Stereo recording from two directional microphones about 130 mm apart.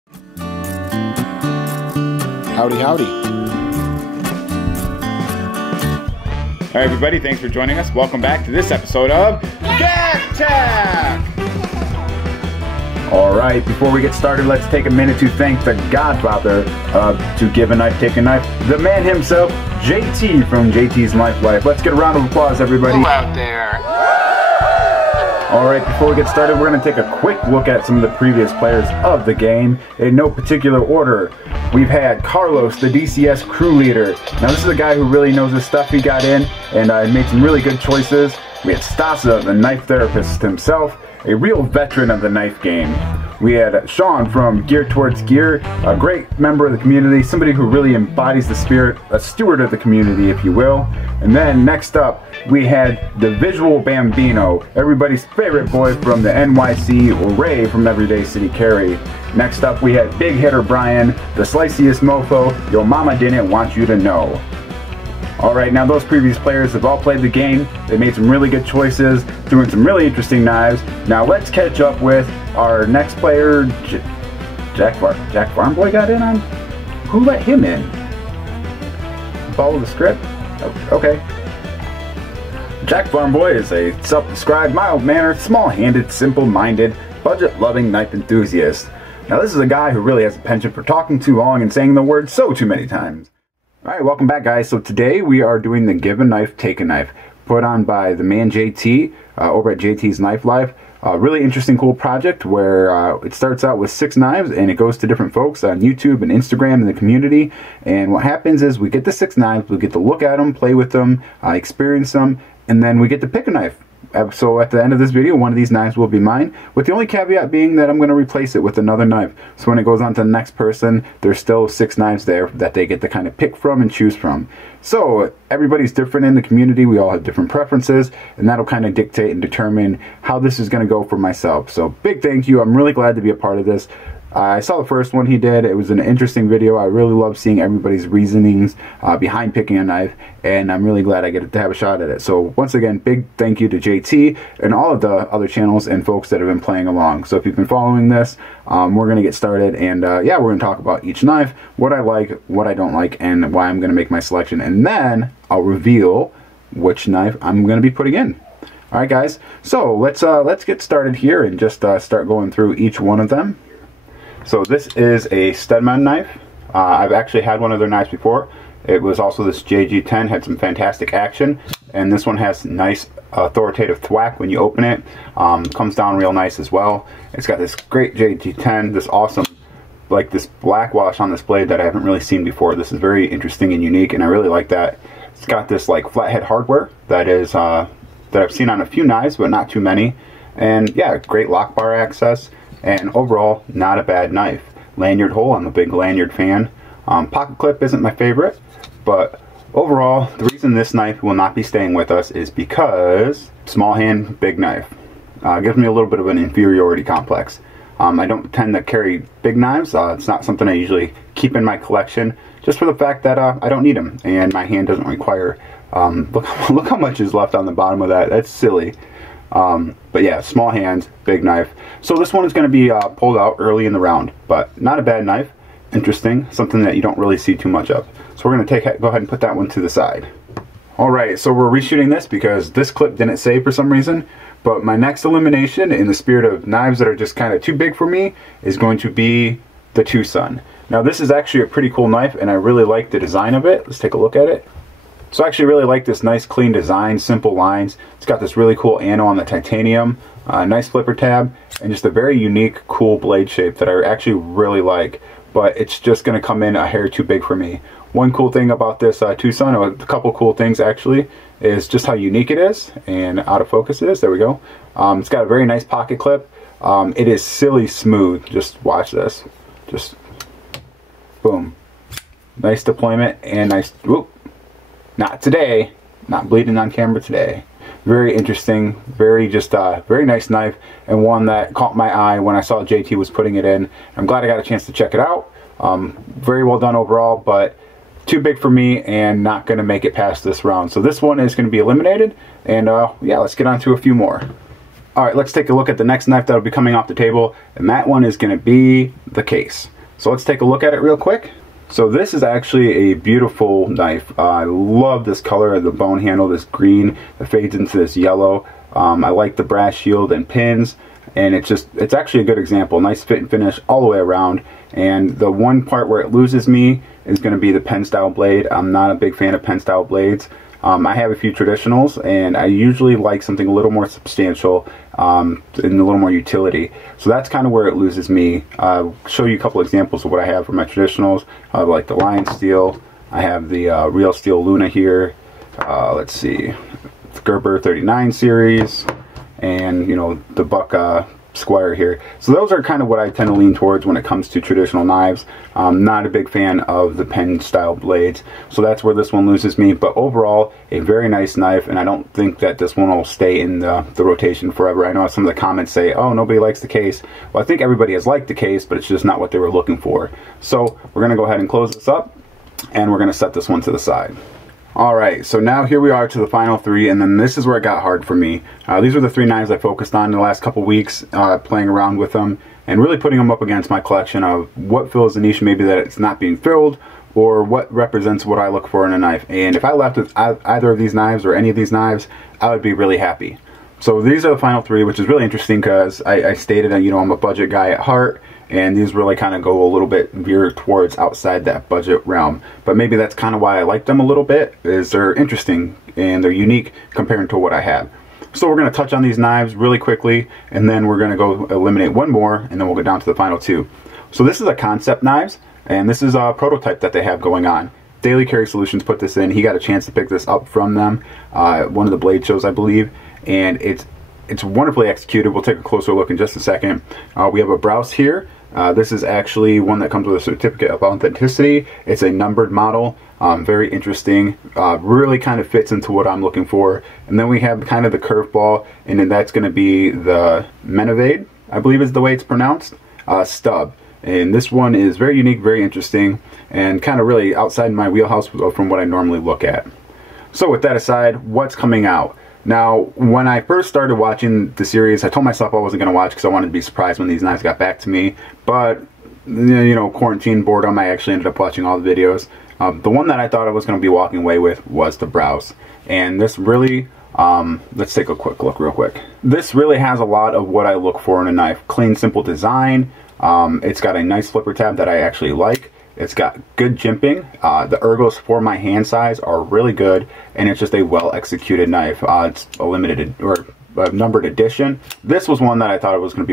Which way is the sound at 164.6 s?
5° right (ahead or behind).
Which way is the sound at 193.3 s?
5° right (ahead or behind).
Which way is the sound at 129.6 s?
30° right (ahead or behind).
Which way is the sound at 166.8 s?
5° right (ahead or behind).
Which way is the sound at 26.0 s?
Centre (ahead or behind).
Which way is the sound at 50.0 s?
Centre (ahead or behind).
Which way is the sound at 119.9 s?
25° right (ahead or behind).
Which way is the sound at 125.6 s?
25° right (ahead or behind).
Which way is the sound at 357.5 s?
10° right (ahead or behind).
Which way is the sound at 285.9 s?
10° right (ahead or behind).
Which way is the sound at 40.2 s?
15° right (ahead or behind).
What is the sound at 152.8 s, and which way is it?
Speech, 15° right (ahead or behind).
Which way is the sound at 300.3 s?
10° right (ahead or behind).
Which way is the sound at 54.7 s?
15° right (ahead or behind).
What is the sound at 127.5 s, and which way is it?
Speech, 25° right (ahead or behind).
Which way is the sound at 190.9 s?
10° right (ahead or behind).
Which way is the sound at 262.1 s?
10° right (ahead or behind).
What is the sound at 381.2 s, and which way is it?
Speech, 10° right (ahead or behind).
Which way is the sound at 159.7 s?
15° right (ahead or behind).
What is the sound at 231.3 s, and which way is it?
Speech, 5° right (ahead or behind).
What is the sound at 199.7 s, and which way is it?
Speech, 10° right (ahead or behind).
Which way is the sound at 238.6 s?
5° right (ahead or behind).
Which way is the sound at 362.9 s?
10° right (ahead or behind).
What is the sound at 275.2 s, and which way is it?
Speech, 5° right (ahead or behind).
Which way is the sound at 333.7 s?
10° right (ahead or behind).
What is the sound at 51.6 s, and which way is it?
Speech, 15° right (ahead or behind).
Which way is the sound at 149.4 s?
20° right (ahead or behind).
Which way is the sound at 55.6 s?
Centre (ahead or behind).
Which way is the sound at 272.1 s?
10° right (ahead or behind).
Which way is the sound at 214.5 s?
10° right (ahead or behind).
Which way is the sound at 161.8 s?
15° right (ahead or behind).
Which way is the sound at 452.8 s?
15° right (ahead or behind).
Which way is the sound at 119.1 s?
10° right (ahead or behind).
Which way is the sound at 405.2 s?
10° right (ahead or behind).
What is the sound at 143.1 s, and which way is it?
Speech, 15° right (ahead or behind).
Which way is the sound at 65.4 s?
Centre (ahead or behind).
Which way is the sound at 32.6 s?
Centre (ahead or behind).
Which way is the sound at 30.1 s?
10° right (ahead or behind).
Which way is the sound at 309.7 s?
10° right (ahead or behind).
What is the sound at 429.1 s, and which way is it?
Speech, 10° right (ahead or behind).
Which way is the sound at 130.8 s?
25° right (ahead or behind).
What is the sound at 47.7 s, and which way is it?
Speech, 5° right (ahead or behind).